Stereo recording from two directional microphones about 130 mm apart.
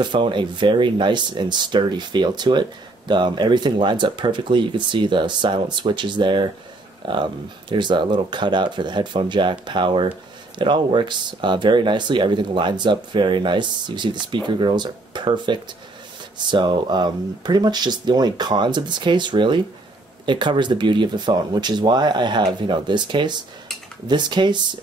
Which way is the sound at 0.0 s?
35° right (ahead or behind).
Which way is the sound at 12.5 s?
35° right (ahead or behind).